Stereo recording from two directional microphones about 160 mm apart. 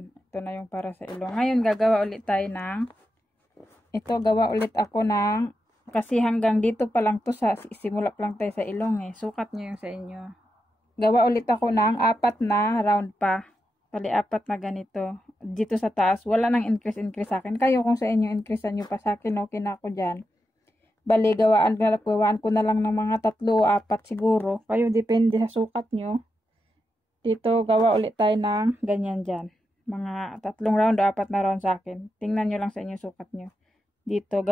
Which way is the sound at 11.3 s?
20° left (ahead or behind).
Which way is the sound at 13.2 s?
5° left (ahead or behind).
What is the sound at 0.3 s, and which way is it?
A woman's voice, 15° left (ahead or behind).